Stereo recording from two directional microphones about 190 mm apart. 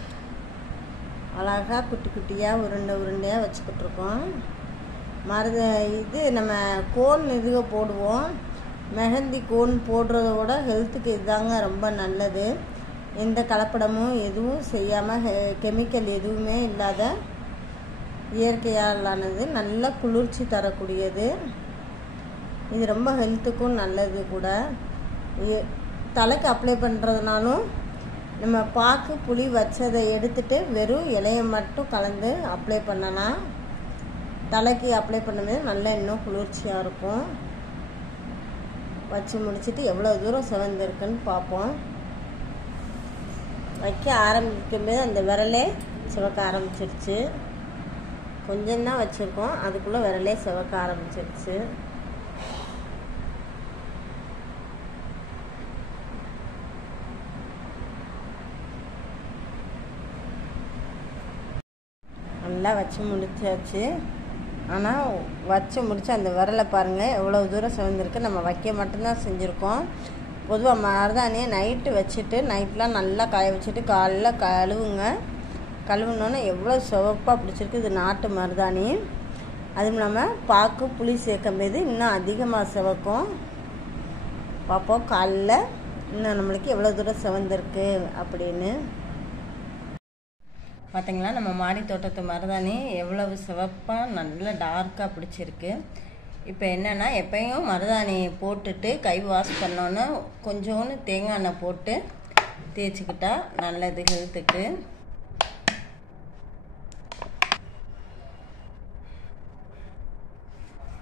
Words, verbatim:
அழகாக குட்டி குட்டியாக உருண்டை உருண்டையாக வச்சுக்கிட்டுருக்கோம். மருத இது நம்ம கோன் இதுக போடுவோம். மெஹந்தி கோன் போடுறத விட ஹெல்த்துக்கு இதுதாங்க ரொம்ப நல்லது. எந்த கலப்படமும் எதுவும் செய்யாமல் கெமிக்கல் எதுவுமே இல்லாத இயற்கையாலானது, நல்ல குளிர்ச்சி தரக்கூடியது. இது ரொம்ப ஹெல்த்துக்கும் நல்லது கூட. தலைக்கு அப்ளை பண்ணுறதுனாலும் நம்ம பாக்கு புளி வச்சதை எடுத்துட்டு வெறும் இலையை மட்டும் கலந்து அப்ளை பண்ணலாம். தலைக்கு அப்ளை பண்ணும்போது நல்லா இன்னும் குளிர்ச்சியாக இருக்கும். வச்சு முடிச்சுட்டு எவ்வளோ தூரம் செவந்திருக்குன்னு பார்ப்போம். வைக்க ஆரம்பிக்கும்போது அந்த விரலே சிவக்க ஆரம்பிச்சிருச்சு. கொஞ்சம் தான் வச்சுருக்கோம், அதுக்குள்ளே விரலே சிவக்க ஆரம்பிச்சிருச்சு. நல்லா வச்சு முடிச்சாச்சு. ஆனால் வச்சு முடிச்சு அந்த விரலை பாருங்கள் எவ்வளோ தூரம் சிவந்திருக்கு. நம்ம வைக்க மட்டும்தான் செஞ்சுருக்கோம். பொதுவாக மருதாணியை நைட்டு வச்சுட்டு நைட்லாம் நல்லா காய வச்சுட்டு காலைல கழுவுங்க. கழுவுனோன்னா எவ்வளோ சிவப்பாக பிடிச்சிருக்கு. இது நாட்டு மருதாணி. அதுவும் இல்லாமல் பாக்கு புளி சேர்க்கும் போது இன்னும் அதிகமாக சிவக்கும். பார்ப்போம் காலைல இன்னும் நம்மளுக்கு எவ்வளோ தூரம் சிவந்திருக்கு அப்படின்னு. பார்த்தீங்களா, நம்ம மாடி தோட்டத்து மருதாணி எவ்வளவு சிவப்பாக நல்லா டார்க்காக பிடிச்சிருக்கு. இப்போ என்னென்னா, எப்பயும் மருதாணி போட்டுட்டு கை வாஷ் பண்ணோன்னா கொஞ்சோன்னு தேங்காய் எண்ணெய் போட்டு தேய்ச்சிக்கிட்டா நல்லது ஹெல்த்துக்கு.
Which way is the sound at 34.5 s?
15° left (ahead or behind).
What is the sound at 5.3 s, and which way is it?
A woman's voice, 15° left (ahead or behind).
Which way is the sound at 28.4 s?
15° left (ahead or behind).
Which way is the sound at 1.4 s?
15° left (ahead or behind).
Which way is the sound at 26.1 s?
15° left (ahead or behind).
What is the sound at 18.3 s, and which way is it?
A woman's voice, 15° left (ahead or behind).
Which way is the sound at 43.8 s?
15° left (ahead or behind).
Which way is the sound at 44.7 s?
15° left (ahead or behind).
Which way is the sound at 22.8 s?
15° left (ahead or behind).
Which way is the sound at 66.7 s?
5° left (ahead or behind).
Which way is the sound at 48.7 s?
10° left (ahead or behind).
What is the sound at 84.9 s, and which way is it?
A woman's voice, 15° left (ahead or behind).